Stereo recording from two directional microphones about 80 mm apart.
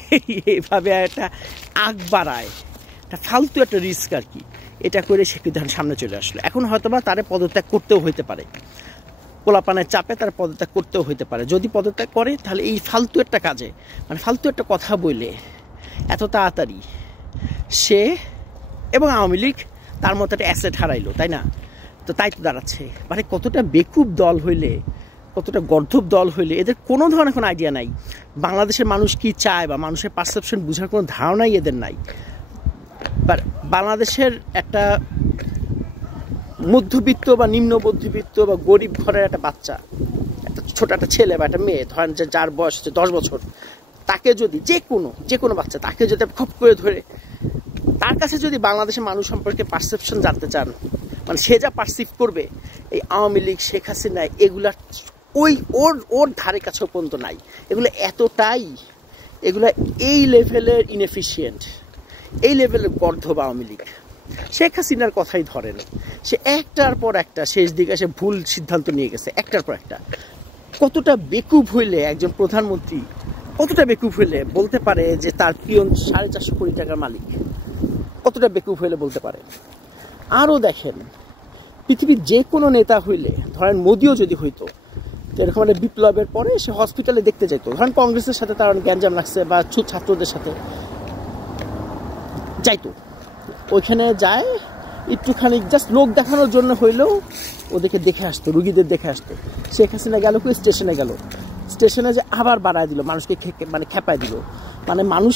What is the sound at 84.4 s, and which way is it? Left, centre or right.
Speech, right.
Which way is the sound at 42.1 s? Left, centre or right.
Right.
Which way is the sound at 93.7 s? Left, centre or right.
Right.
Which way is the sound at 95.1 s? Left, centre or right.
Right.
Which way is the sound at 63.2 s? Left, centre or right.
Right.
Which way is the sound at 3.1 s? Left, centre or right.
Right.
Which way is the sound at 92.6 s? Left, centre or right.
Right.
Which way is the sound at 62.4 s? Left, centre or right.
Right.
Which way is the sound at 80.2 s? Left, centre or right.
Right.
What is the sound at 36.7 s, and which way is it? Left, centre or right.
Speech, right.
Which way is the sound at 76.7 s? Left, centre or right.
Right.